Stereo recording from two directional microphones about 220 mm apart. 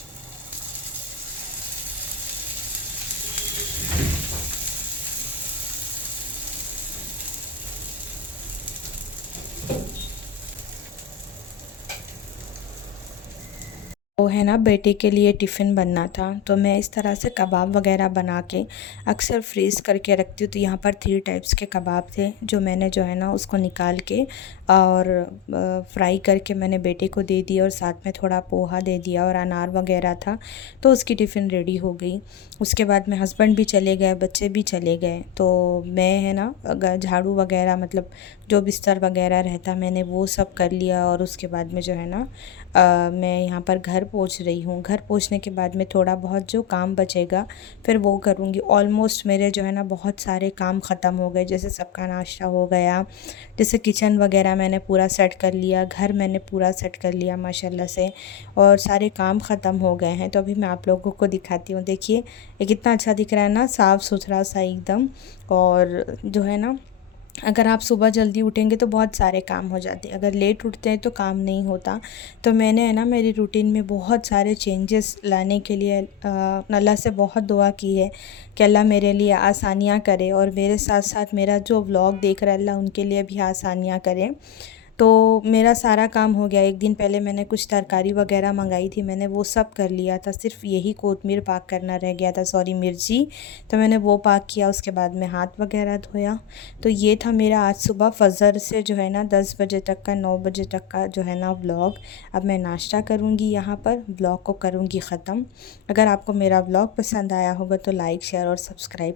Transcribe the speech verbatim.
वो है ना बेटे के लिए टिफ़िन बनना था, तो मैं इस तरह से कबाब वगैरह बना के अक्सर फ्रीज़ करके रखती हूँ। तो यहाँ पर थ्री टाइप्स के कबाब थे जो मैंने जो है ना उसको निकाल के और फ्राई करके मैंने बेटे को दे दिया और साथ में थोड़ा पोहा दे दिया और अनार वगैरह था, तो उसकी टिफ़िन रेडी हो गई। उसके बाद में हस्बैंड भी चले गए, बच्चे भी चले गए, तो मैं है ना झाड़ू वगैरह मतलब जो बिस्तर वगैरह रहता मैंने वो सब कर लिया। और उसके बाद में जो है ना आ, मैं यहाँ पर घर पोंछ रही हूँ। घर पोंछने के बाद में थोड़ा बहुत जो काम बचेगा फिर वो करूँगी। ऑलमोस्ट मेरे जो है ना बहुत सारे काम ख़त्म हो गए, जैसे सबका नाश्ता हो गया, जैसे किचन वगैरह मैंने पूरा सेट कर लिया, घर मैंने पूरा सेट कर लिया माशाल्लाह से, और सारे काम ख़त्म हो गए हैं। तो अभी मैं आप लोगों को दिखाती हूँ। देखिए ये कितना अच्छा दिख रहा है ना, साफ़ सुथरा सा एकदम। और जो है ना अगर आप सुबह जल्दी उठेंगे तो बहुत सारे काम हो जाते हैं, अगर लेट उठते हैं तो काम नहीं होता। तो मैंने है ना मेरी रूटीन में बहुत सारे चेंजेस लाने के लिए अल्लाह से बहुत दुआ की है कि अल्लाह मेरे लिए आसानियाँ करे, और मेरे साथ साथ मेरा जो व्लॉग देख रहा है अल्लाह उनके लिए भी आसानियाँ करे। तो मेरा सारा काम हो गया। एक दिन पहले मैंने कुछ तरकारी वगैरह मंगाई थी, मैंने वो सब कर लिया था, सिर्फ यही कोतमीर पाक करना रह गया था, सॉरी मिर्ची, तो मैंने वो पाक किया। उसके बाद में हाथ वगैरह धोया। तो ये था मेरा आज सुबह फजर से जो है ना दस बजे तक का, नौ बजे तक का जो है ना व्लॉग। अब मैं नाश्ता करूँगी, यहाँ पर व्लॉग को करूँगी ख़त्म। अगर आपको मेरा व्लॉग पसंद आया होगा तो लाइक शेयर और सब्सक्राइब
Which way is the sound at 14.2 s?
50° left (ahead or behind).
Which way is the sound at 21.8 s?
50° left (ahead or behind).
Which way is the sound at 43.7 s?
50° left (ahead or behind).